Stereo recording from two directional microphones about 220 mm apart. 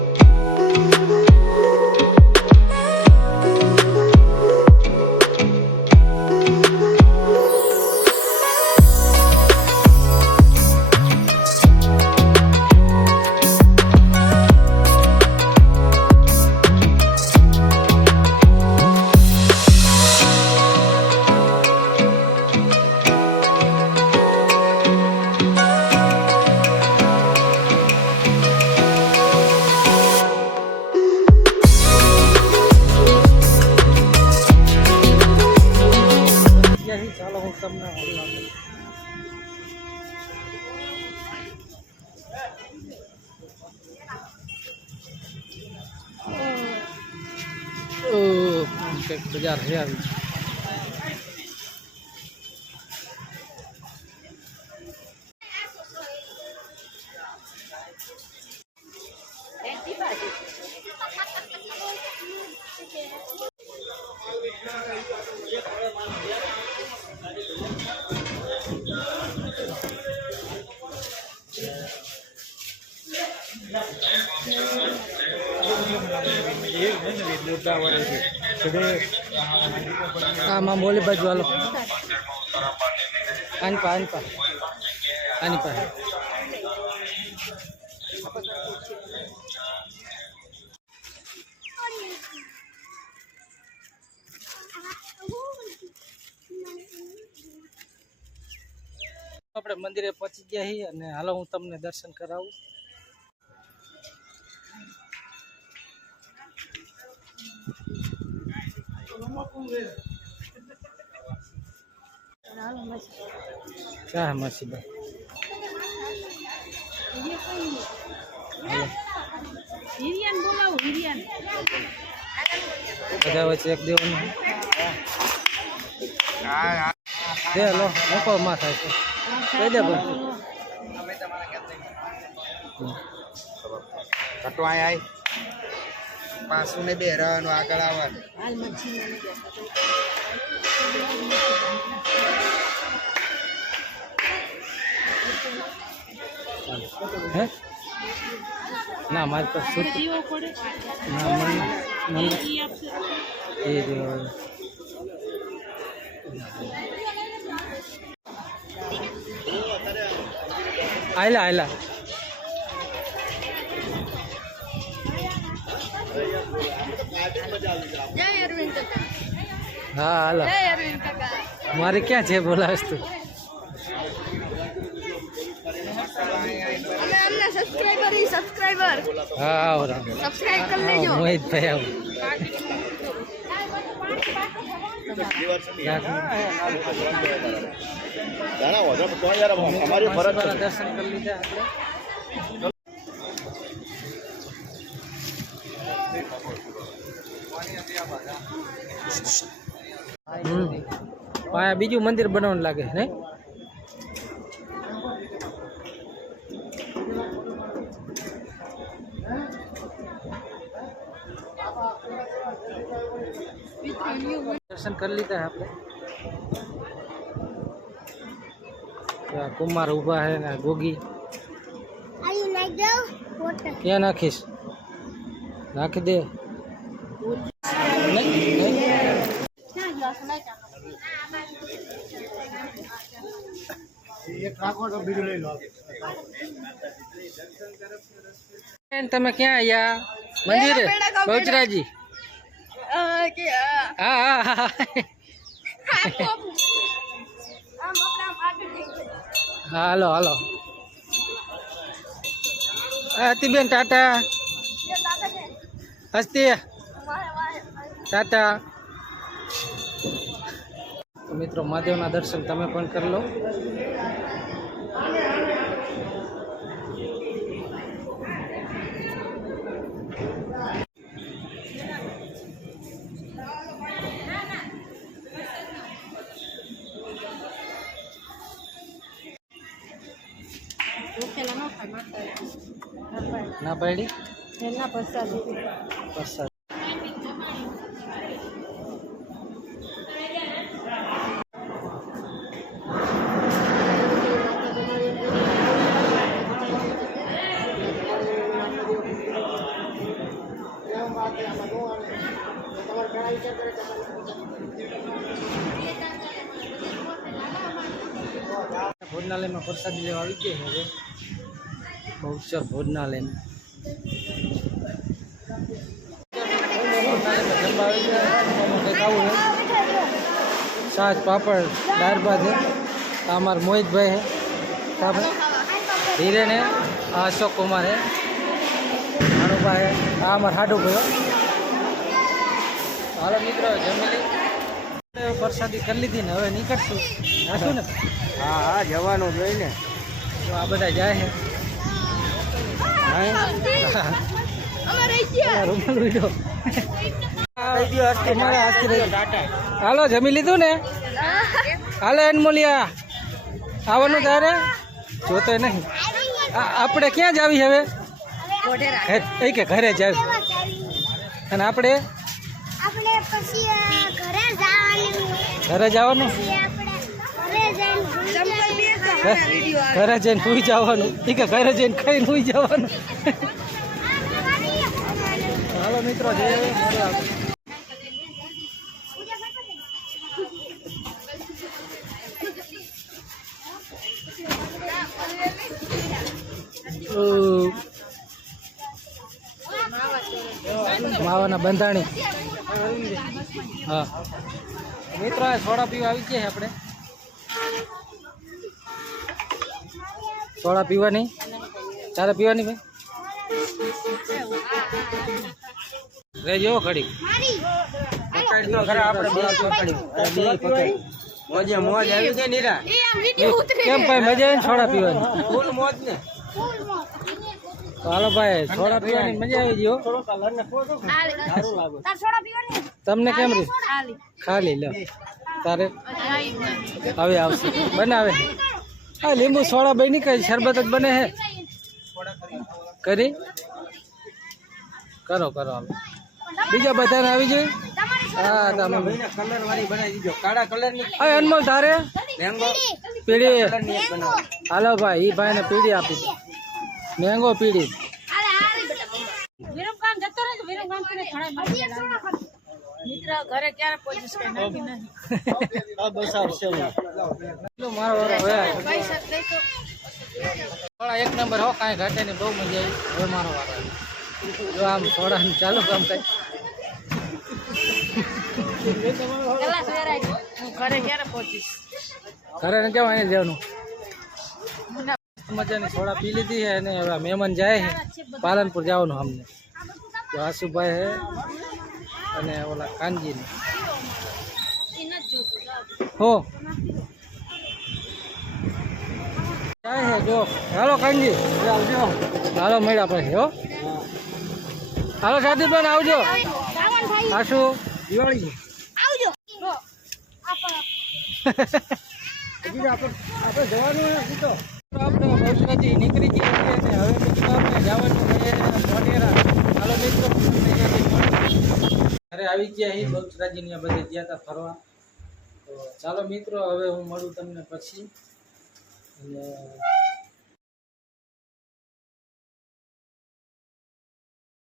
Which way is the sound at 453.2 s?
5° left (ahead or behind).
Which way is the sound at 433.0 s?
5° right (ahead or behind).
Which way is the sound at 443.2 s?
10° right (ahead or behind).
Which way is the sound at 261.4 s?
5° right (ahead or behind).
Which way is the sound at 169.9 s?
15° right (ahead or behind).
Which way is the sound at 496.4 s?
35° right (ahead or behind).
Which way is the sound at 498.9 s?
30° right (ahead or behind).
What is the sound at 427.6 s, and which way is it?
Speech, 25° right (ahead or behind).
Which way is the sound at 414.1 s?
10° left (ahead or behind).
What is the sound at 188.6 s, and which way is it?
Speech, 40° right (ahead or behind).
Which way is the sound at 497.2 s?
10° right (ahead or behind).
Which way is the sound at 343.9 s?
20° right (ahead or behind).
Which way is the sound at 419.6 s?
30° left (ahead or behind).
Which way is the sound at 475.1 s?
15° left (ahead or behind).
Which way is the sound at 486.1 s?
5° left (ahead or behind).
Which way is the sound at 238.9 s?
5° left (ahead or behind).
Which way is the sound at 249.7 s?
5° right (ahead or behind).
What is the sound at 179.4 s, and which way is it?
Speech, 5° left (ahead or behind).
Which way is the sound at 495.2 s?
5° right (ahead or behind).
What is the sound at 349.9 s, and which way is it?
Speech, 5° left (ahead or behind).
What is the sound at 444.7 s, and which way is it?
A man's voice, 10° right (ahead or behind).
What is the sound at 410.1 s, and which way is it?
Speech, 30° left (ahead or behind).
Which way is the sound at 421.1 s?
50° right (ahead or behind).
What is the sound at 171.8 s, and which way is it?
Speech, centre (ahead or behind).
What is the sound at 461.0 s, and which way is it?
Speech, centre (ahead or behind).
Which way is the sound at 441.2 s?
10° right (ahead or behind).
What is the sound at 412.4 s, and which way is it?
Speech, centre (ahead or behind).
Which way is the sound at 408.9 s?
5° left (ahead or behind).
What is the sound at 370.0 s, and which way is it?
Speech, centre (ahead or behind).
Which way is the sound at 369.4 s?
35° left (ahead or behind).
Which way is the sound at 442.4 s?
5° left (ahead or behind).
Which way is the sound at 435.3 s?
5° right (ahead or behind).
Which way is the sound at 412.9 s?
45° right (ahead or behind).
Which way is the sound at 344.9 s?
20° left (ahead or behind).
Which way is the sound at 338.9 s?
10° left (ahead or behind).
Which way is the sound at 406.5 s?
Centre (ahead or behind).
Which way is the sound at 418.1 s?
5° left (ahead or behind).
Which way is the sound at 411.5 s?
15° left (ahead or behind).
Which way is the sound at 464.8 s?
Centre (ahead or behind).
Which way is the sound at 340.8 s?
5° right (ahead or behind).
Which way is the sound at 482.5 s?
Centre (ahead or behind).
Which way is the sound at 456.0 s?
25° right (ahead or behind).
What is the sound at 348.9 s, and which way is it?
Speech, 30° left (ahead or behind).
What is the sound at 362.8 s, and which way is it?
A child's voice, 15° right (ahead or behind).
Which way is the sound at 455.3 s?
10° right (ahead or behind).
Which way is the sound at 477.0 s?
5° left (ahead or behind).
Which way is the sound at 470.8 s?
10° left (ahead or behind).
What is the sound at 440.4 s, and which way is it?
Speech, 20° left (ahead or behind).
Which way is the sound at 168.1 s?
50° right (ahead or behind).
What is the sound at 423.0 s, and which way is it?
Speech, 5° right (ahead or behind).